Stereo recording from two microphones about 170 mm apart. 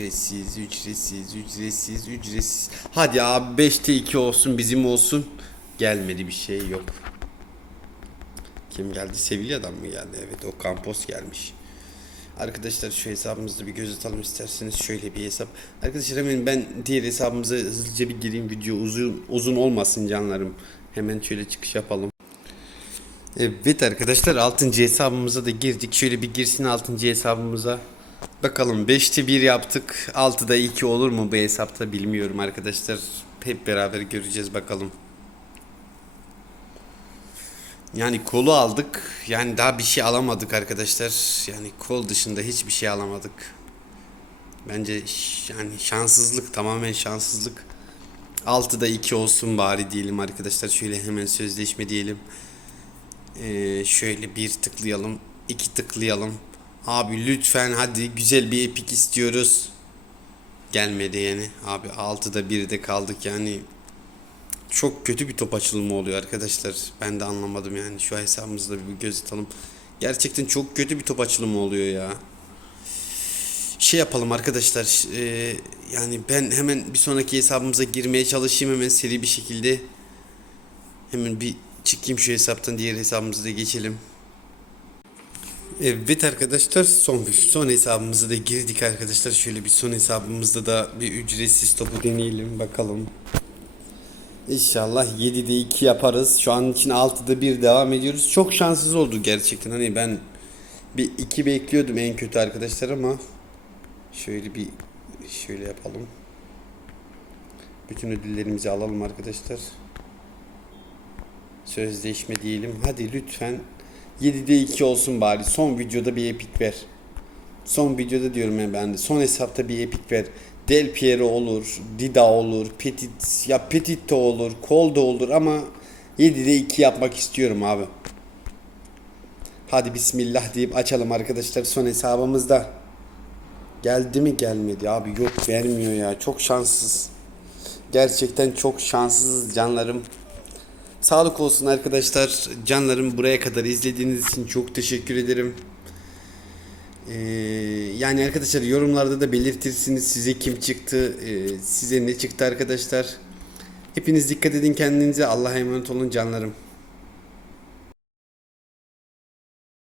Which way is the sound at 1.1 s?
Centre (ahead or behind).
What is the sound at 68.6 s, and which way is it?
Speech, 5° left (ahead or behind).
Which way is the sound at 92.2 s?
10° left (ahead or behind).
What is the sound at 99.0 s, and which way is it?
Speech, centre (ahead or behind).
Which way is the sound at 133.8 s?
5° left (ahead or behind).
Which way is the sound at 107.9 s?
5° left (ahead or behind).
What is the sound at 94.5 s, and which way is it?
A man's voice, 15° left (ahead or behind).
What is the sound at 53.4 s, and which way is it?
Speech, centre (ahead or behind).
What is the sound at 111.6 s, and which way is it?
A man's voice, 5° left (ahead or behind).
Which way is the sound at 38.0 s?
Centre (ahead or behind).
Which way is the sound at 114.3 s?
5° left (ahead or behind).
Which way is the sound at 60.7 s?
Centre (ahead or behind).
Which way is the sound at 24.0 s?
10° right (ahead or behind).